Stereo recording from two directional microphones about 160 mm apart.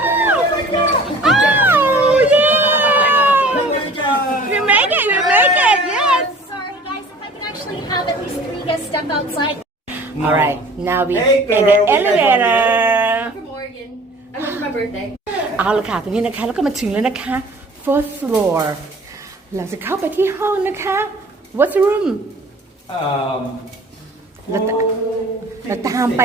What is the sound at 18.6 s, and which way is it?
A woman's voice, 20° right (ahead or behind).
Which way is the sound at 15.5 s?
5° right (ahead or behind).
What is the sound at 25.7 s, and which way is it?
A woman's voice, 20° right (ahead or behind).